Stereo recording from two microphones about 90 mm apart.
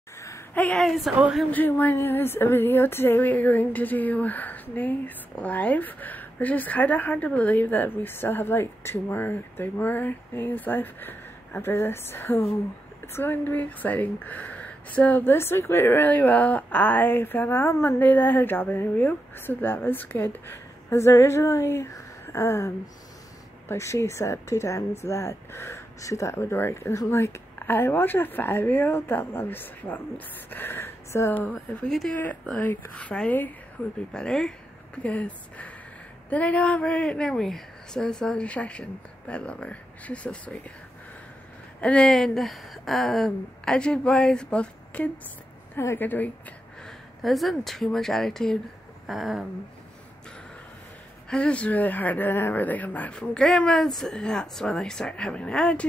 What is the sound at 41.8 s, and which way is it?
Speech, 10° left (ahead or behind).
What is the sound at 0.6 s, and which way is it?
A woman's voice, 15° left (ahead or behind).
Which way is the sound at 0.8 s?
Centre (ahead or behind).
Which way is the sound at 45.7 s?
25° left (ahead or behind).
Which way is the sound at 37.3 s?
5° left (ahead or behind).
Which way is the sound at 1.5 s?
20° left (ahead or behind).